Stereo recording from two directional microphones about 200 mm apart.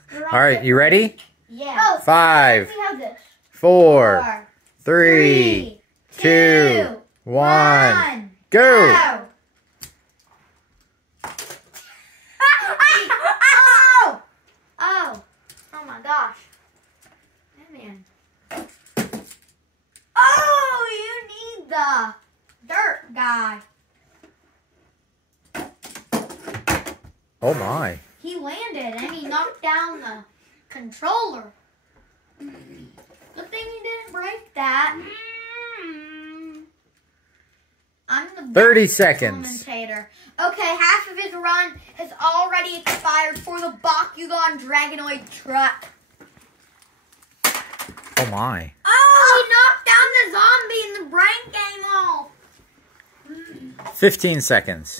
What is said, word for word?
All right, you ready? Yeah. Oh, Five, four, four, three, two, one, one. Go. Go. Oh! Oh! Oh my gosh! Man. Oh, you need the dirt guy. Oh my. He landed and he knocked down the controller. Good thing he didn't break that. I'm the thirty seconds. Commentator. Okay, half of his run has already expired for the Bakugan Dragonoid truck. Oh my. Oh, he knocked down the zombie and the brain came off. fifteen seconds.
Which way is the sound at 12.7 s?
Centre (ahead or behind).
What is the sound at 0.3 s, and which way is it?
A child's voice, 15° left (ahead or behind).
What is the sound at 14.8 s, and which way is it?
Babbling, 30° right (ahead or behind).